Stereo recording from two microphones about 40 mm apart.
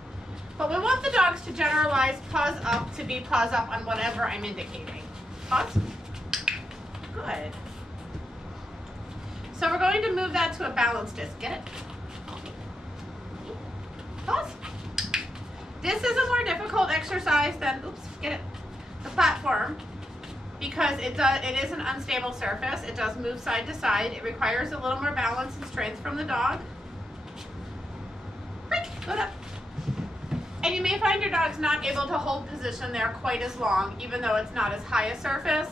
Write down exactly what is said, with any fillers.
But we want the dogs to generalize paws up to be paws up on whatever I'm indicating. Paws? Good. So we're going to move that to a balance disc. Get it? Paws. This is a more difficult exercise than, oops, get it, the platform, because it does, it is an unstable surface. It does move side to side. It requires a little more balance and strength from the dog. Break, go up. And you may find your dog's not able to hold position there quite as long, even though it's not as high a surface.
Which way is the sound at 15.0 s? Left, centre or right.
Centre.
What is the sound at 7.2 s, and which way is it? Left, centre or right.
A woman's voice, centre.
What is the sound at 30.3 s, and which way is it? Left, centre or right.
A woman's voice, centre.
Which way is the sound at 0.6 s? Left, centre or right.
Centre.